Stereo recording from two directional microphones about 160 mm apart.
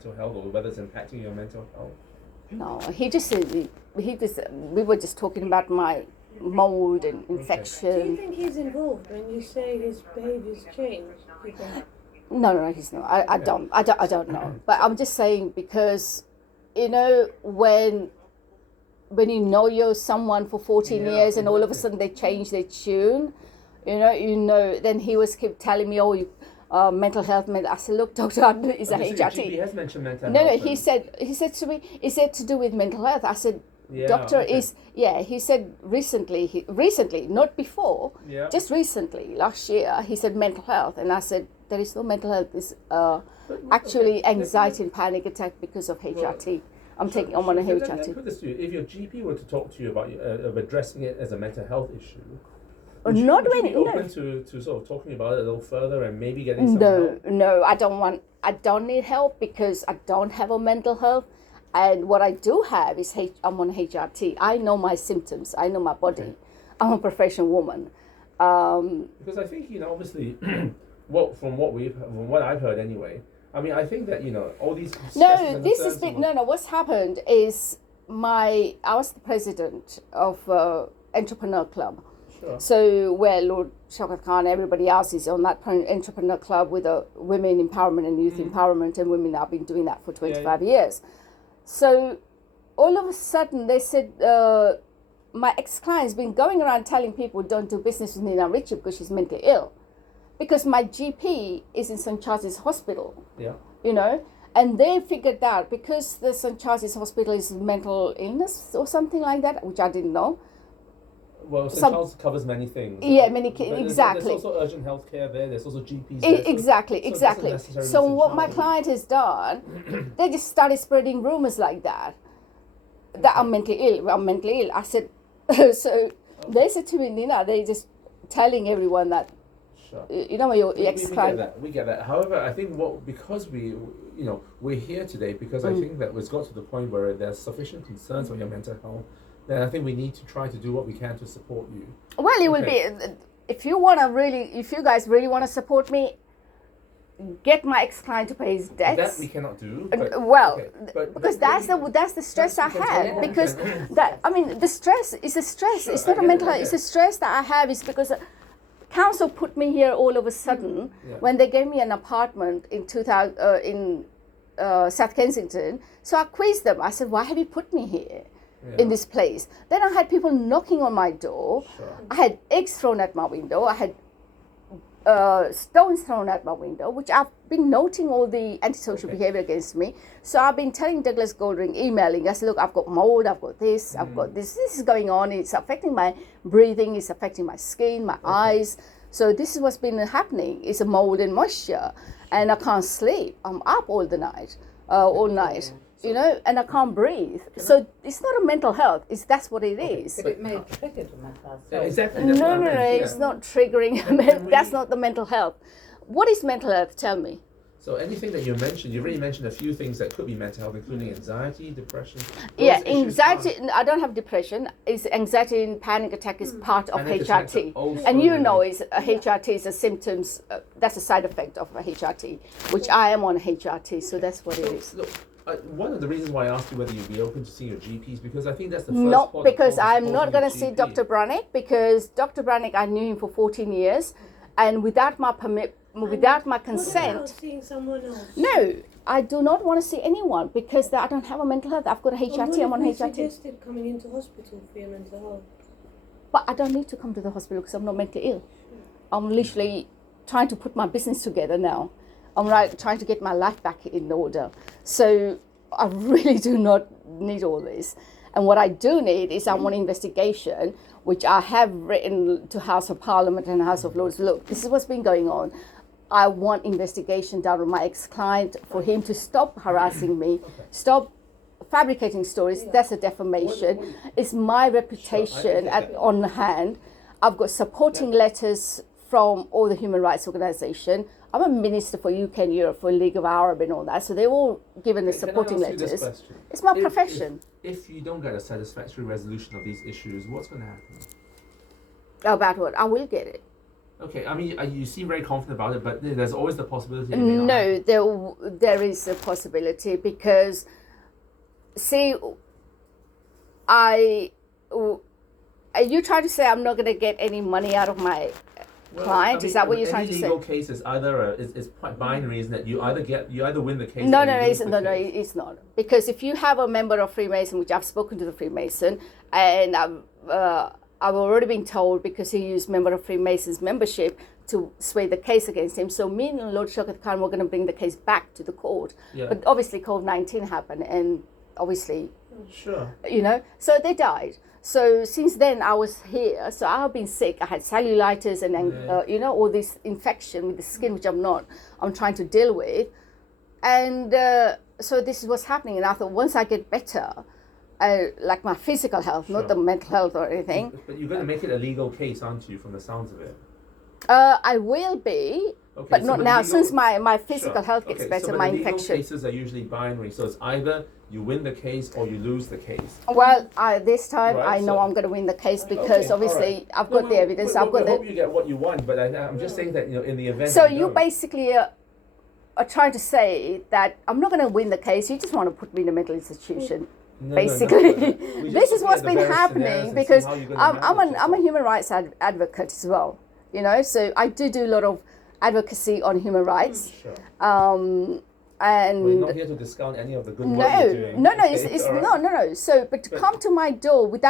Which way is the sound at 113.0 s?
30° left (ahead or behind).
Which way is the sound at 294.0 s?
10° right (ahead or behind).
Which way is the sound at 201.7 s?
40° right (ahead or behind).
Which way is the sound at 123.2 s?
35° left (ahead or behind).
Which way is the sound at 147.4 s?
10° left (ahead or behind).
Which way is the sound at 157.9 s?
10° left (ahead or behind).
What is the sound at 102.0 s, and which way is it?
A woman's voice, 25° left (ahead or behind).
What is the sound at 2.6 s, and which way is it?
A woman's voice, 25° left (ahead or behind).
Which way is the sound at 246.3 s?
10° left (ahead or behind).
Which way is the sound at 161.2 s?
25° left (ahead or behind).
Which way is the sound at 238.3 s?
10° left (ahead or behind).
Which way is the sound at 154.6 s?
20° left (ahead or behind).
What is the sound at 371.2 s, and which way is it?
A woman's voice, 15° left (ahead or behind).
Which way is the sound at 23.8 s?
30° left (ahead or behind).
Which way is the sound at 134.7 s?
Centre (ahead or behind).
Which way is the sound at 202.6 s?
10° left (ahead or behind).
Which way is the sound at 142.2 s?
15° left (ahead or behind).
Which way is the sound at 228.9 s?
15° right (ahead or behind).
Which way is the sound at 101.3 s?
45° left (ahead or behind).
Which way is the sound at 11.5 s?
30° left (ahead or behind).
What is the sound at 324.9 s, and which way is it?
A woman's voice, 10° left (ahead or behind).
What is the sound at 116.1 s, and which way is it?
A woman's voice, 30° left (ahead or behind).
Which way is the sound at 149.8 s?
15° left (ahead or behind).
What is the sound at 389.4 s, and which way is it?
Speech, 30° right (ahead or behind).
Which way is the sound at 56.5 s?
30° left (ahead or behind).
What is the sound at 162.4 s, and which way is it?
A woman's voice, 25° left (ahead or behind).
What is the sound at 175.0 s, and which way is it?
A woman's voice, 10° left (ahead or behind).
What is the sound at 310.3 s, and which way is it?
Speech, 15° right (ahead or behind).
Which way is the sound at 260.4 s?
10° left (ahead or behind).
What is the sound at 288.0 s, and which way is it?
Speech, 20° right (ahead or behind).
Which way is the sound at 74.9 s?
25° left (ahead or behind).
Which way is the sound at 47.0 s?
25° left (ahead or behind).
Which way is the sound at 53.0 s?
35° left (ahead or behind).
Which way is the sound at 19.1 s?
30° left (ahead or behind).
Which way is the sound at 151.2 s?
20° left (ahead or behind).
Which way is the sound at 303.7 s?
10° left (ahead or behind).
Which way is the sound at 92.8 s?
20° left (ahead or behind).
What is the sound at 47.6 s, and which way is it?
A woman's voice, 35° left (ahead or behind).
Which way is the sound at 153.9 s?
5° left (ahead or behind).